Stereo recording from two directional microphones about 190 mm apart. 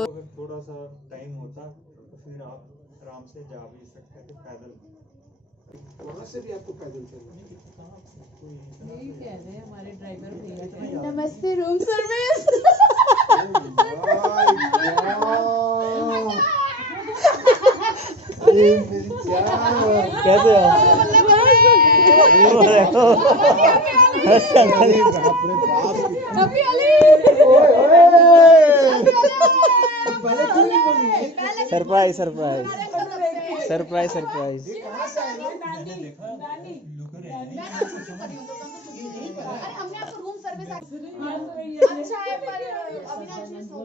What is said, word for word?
अगर थोड़ा सा टाइम होता तो फिर आप आराम से जा भी सकते थे पैदल, वहाँ से भी आपको पैदल चलना यही कह रहे हैं हमारे ड्राइवर भैया। नमस्ते रूम सर्विस। कैसे सरप्राइज सरप्राइज सरप्राइज सरप्राइज हमने आपको रूम सर्विस अच्छा है पर अविनाश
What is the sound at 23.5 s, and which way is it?
Speech, 45° right (ahead or behind).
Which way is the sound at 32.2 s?
25° right (ahead or behind).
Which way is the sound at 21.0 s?
45° right (ahead or behind).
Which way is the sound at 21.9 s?
50° right (ahead or behind).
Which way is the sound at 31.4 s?
30° right (ahead or behind).